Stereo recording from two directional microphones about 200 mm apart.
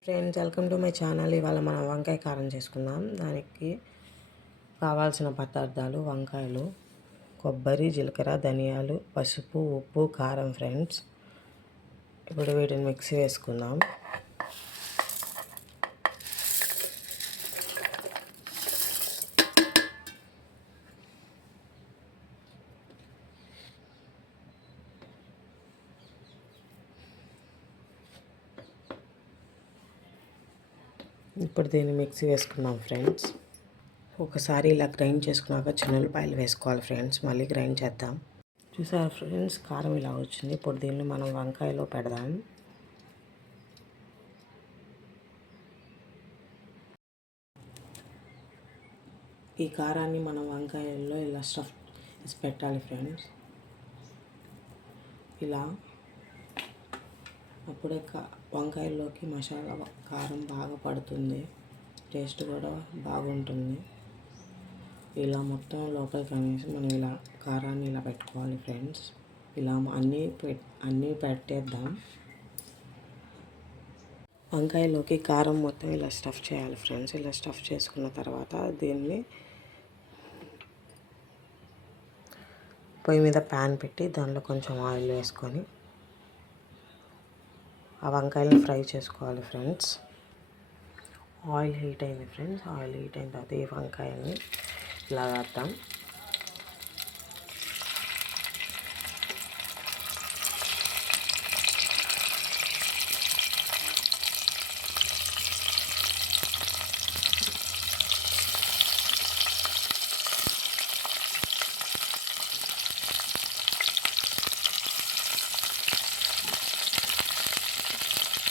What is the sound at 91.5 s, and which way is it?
Speech, centre (ahead or behind).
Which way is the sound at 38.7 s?
5° left (ahead or behind).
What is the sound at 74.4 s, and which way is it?
Speech, 30° left (ahead or behind).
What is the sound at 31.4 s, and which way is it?
Speech, 25° left (ahead or behind).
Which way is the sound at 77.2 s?
20° left (ahead or behind).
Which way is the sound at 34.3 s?
40° left (ahead or behind).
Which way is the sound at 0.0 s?
20° left (ahead or behind).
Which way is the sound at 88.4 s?
15° left (ahead or behind).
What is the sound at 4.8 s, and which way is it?
Speech, 15° left (ahead or behind).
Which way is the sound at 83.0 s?
10° left (ahead or behind).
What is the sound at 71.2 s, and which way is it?
Speech, 40° right (ahead or behind).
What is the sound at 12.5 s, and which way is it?
Speech, 15° left (ahead or behind).